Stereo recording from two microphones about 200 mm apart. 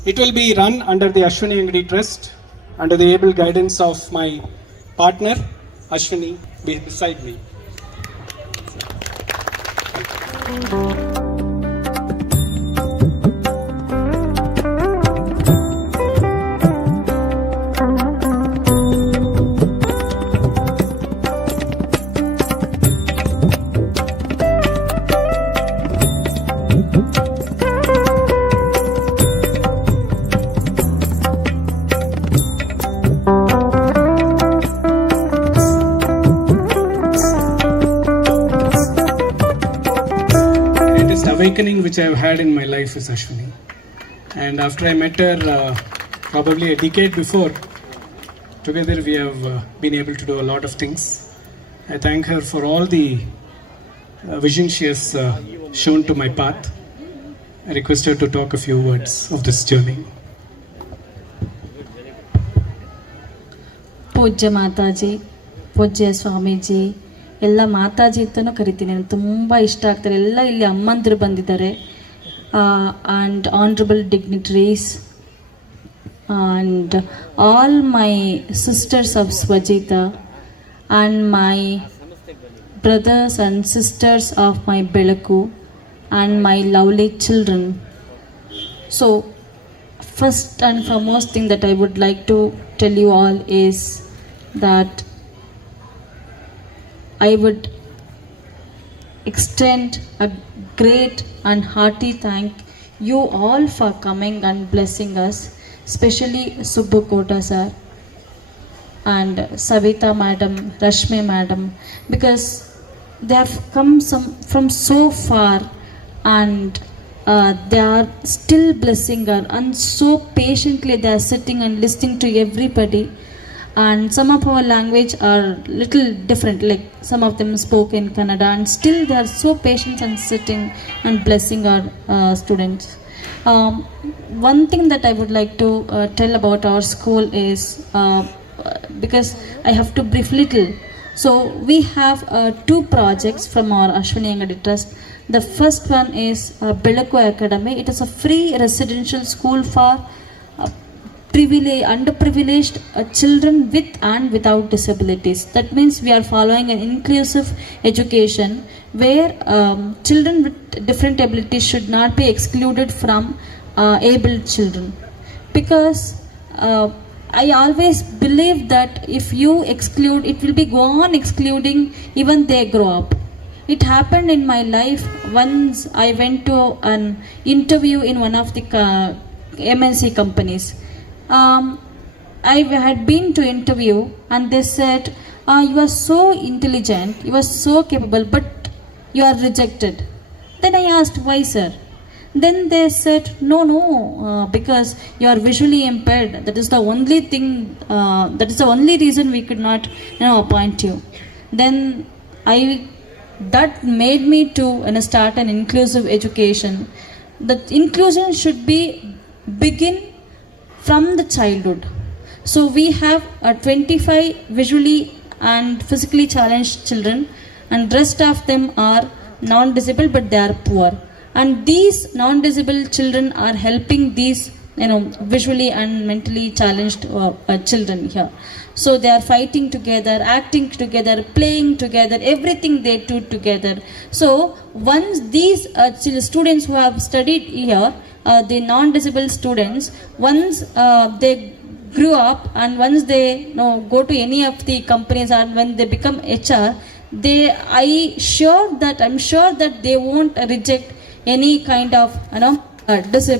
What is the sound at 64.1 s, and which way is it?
A man's voice, 45° right (ahead or behind).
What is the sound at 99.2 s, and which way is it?
A woman's voice, 45° right (ahead or behind).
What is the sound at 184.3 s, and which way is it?
A woman's voice, 45° right (ahead or behind).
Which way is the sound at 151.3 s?
45° right (ahead or behind).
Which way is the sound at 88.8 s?
45° right (ahead or behind).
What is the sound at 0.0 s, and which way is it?
A man's voice, 20° right (ahead or behind).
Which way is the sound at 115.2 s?
50° right (ahead or behind).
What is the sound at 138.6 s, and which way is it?
A woman's voice, 50° right (ahead or behind).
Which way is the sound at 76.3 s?
45° right (ahead or behind).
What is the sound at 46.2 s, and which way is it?
A man's voice, 45° right (ahead or behind).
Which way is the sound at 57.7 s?
45° right (ahead or behind).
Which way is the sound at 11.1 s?
Centre (ahead or behind).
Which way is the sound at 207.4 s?
45° right (ahead or behind).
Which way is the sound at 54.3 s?
45° right (ahead or behind).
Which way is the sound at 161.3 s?
45° right (ahead or behind).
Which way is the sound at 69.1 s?
45° right (ahead or behind).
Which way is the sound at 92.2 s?
45° right (ahead or behind).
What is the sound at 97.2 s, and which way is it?
A woman's voice, 45° right (ahead or behind).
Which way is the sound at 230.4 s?
45° right (ahead or behind).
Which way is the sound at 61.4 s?
40° right (ahead or behind).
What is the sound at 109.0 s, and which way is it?
A woman's voice, 50° right (ahead or behind).